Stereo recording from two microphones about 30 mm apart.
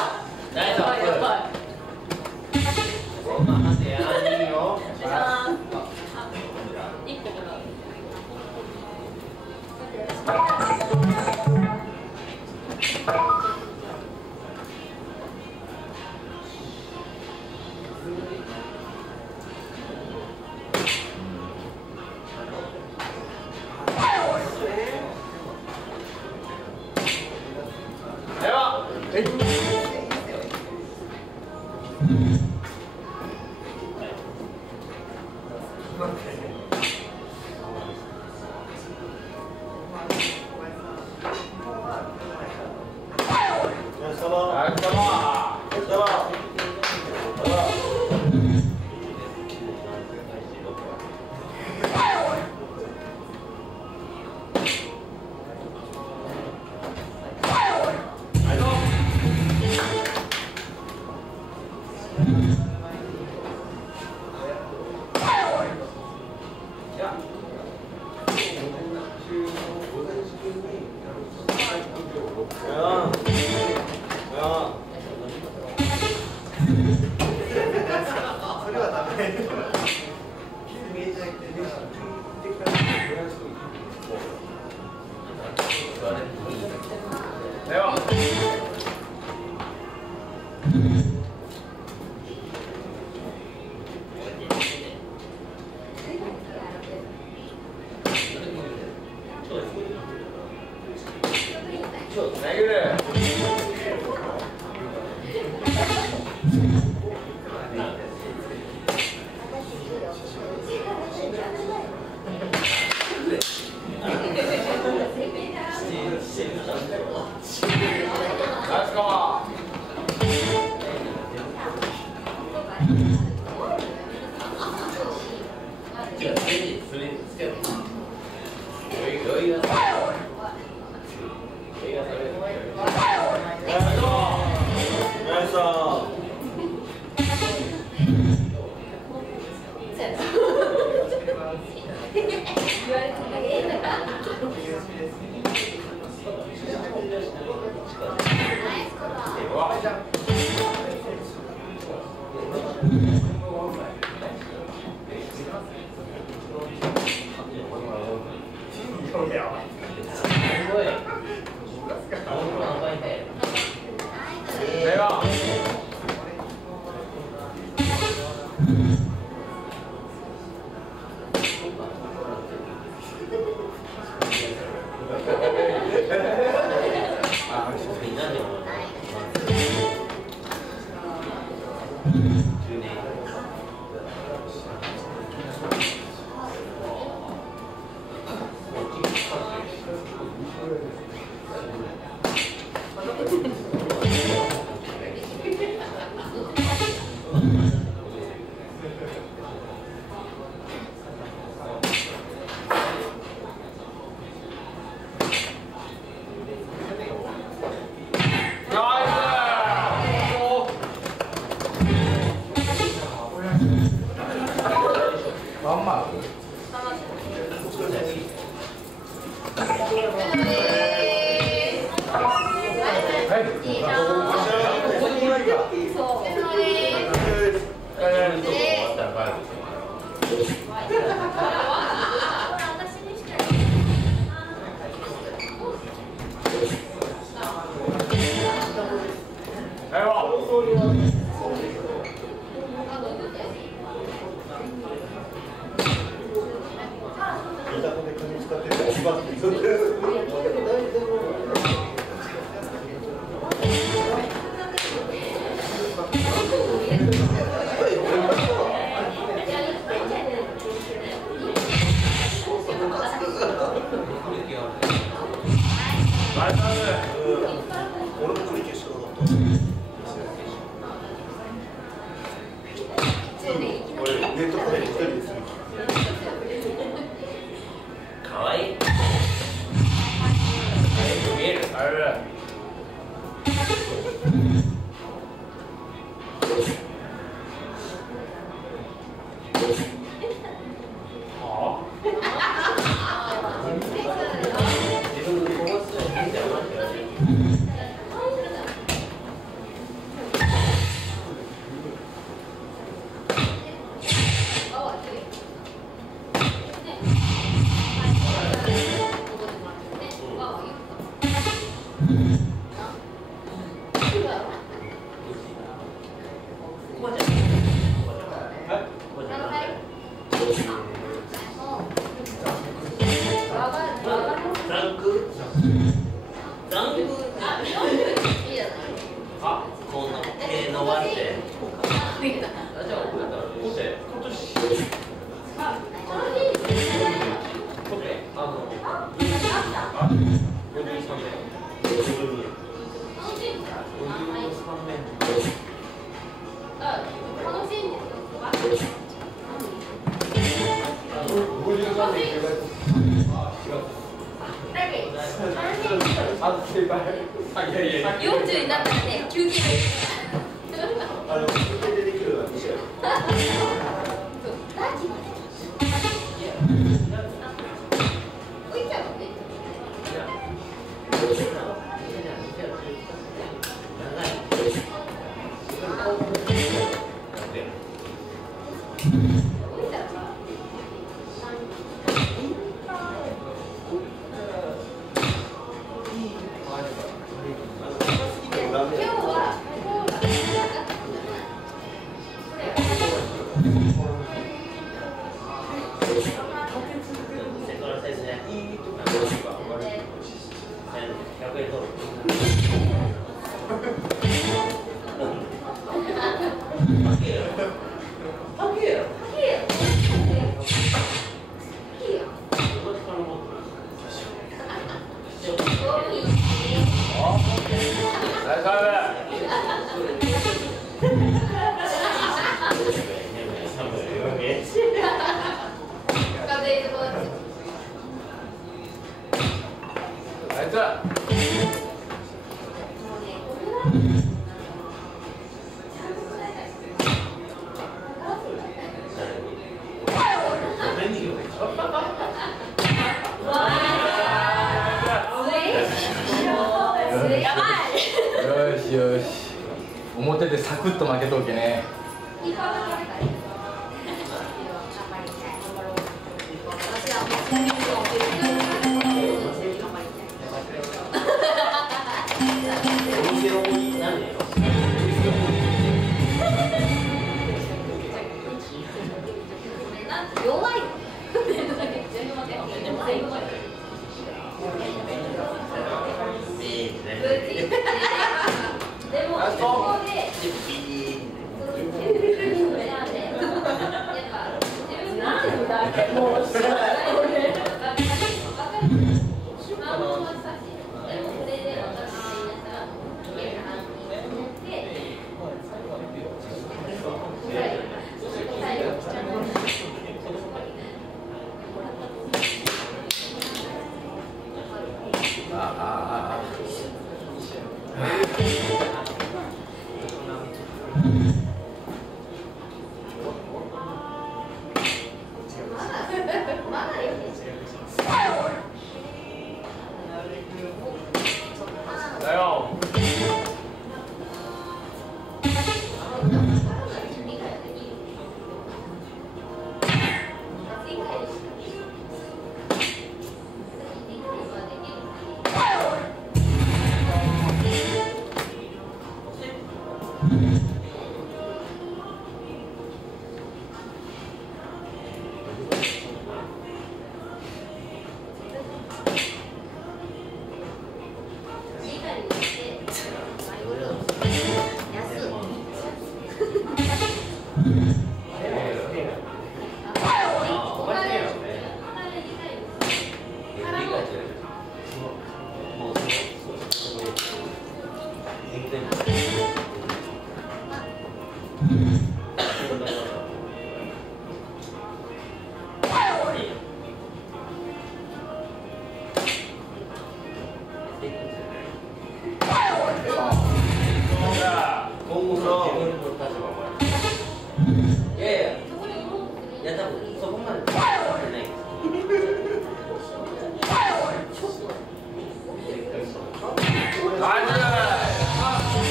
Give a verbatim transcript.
大丈夫。そんな話やいいよ。一個もらう。 よんじゅうになったらね、休憩あの、休憩でできるわけじゃん。よしよし、表でサクッと負けとけね。弱い。でもここでやっぱなんだけもう知らない。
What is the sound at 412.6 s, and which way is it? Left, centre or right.
Basketball bounce, centre.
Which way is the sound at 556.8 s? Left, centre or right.
Left.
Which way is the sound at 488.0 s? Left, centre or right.
Left.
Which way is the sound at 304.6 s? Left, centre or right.
Centre.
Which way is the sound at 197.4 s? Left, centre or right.
Left.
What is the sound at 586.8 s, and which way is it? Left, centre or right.
Music, left.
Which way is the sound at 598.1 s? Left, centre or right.
Left.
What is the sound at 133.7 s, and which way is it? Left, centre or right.
Music, centre.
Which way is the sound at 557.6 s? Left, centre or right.
Left.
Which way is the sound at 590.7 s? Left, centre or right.
Left.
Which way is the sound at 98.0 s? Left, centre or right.
Left.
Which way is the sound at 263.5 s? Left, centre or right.
Centre.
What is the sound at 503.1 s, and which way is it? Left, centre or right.
Tap, centre.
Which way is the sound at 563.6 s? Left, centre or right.
Centre.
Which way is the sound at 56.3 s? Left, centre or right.
Centre.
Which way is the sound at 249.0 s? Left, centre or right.
Centre.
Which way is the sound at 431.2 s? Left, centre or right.
Left.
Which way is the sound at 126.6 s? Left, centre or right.
Centre.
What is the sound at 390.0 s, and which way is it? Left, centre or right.
Music, left.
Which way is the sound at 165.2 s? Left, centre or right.
Left.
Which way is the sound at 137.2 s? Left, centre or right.
Left.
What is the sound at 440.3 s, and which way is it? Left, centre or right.
Slam, centre.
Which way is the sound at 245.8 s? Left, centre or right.
Left.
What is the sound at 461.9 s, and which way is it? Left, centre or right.
Music, centre.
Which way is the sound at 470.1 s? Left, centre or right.
Centre.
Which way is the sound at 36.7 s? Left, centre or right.
Left.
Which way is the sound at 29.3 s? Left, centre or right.
Left.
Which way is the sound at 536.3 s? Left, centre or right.
Left.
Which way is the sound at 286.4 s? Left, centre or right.
Left.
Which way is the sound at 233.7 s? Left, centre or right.
Left.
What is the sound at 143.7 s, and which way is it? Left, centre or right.
Chuckle, centre.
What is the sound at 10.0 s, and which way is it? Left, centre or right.
Music, left.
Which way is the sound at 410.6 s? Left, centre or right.
Left.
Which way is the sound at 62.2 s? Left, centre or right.
Left.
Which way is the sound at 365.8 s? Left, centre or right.
Left.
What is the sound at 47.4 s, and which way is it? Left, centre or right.
Music, left.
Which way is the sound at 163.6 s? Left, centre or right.
Centre.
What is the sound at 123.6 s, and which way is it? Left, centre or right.
Music, centre.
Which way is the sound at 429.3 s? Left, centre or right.
Left.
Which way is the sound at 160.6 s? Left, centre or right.
Centre.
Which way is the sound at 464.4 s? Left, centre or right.
Left.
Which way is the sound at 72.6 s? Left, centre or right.
Centre.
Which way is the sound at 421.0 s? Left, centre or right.
Centre.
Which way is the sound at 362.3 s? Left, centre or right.
Centre.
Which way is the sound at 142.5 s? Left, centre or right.
Centre.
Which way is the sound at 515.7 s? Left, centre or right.
Centre.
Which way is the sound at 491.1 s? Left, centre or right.
Centre.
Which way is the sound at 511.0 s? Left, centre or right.
Left.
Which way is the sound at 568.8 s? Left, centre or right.
Left.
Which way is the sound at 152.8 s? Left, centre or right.
Left.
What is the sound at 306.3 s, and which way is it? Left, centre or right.
Basketball bounce, left.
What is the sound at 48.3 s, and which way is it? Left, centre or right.
Music, left.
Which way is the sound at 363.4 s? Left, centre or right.
Centre.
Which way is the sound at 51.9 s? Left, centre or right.
Centre.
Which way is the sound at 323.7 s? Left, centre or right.
Centre.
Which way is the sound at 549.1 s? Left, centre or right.
Left.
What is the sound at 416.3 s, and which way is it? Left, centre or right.
Music, left.